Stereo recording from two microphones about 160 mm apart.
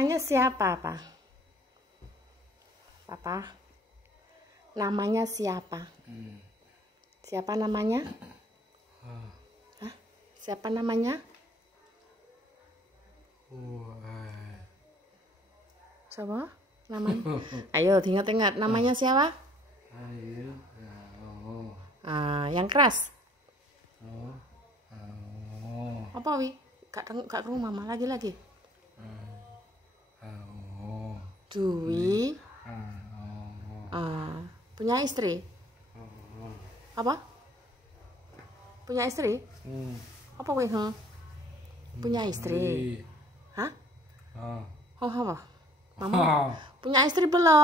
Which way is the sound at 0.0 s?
20° right (ahead or behind).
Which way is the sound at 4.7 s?
20° right (ahead or behind).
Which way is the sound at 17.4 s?
30° right (ahead or behind).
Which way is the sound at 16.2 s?
15° right (ahead or behind).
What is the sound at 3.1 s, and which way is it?
Speech, 20° right (ahead or behind).